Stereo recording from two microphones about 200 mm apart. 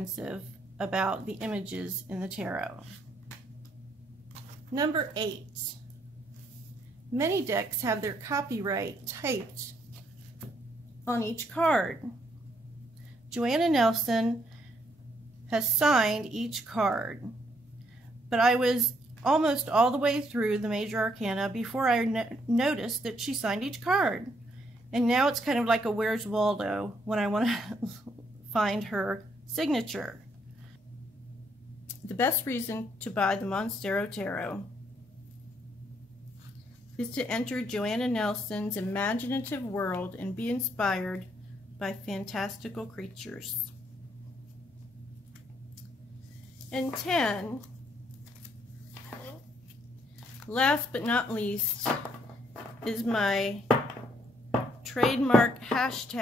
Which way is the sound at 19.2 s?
5° right (ahead or behind).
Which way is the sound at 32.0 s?
10° left (ahead or behind).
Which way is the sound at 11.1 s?
15° left (ahead or behind).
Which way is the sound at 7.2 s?
15° right (ahead or behind).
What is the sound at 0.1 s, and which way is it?
Speech, 5° right (ahead or behind).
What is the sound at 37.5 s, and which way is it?
Speech, 5° left (ahead or behind).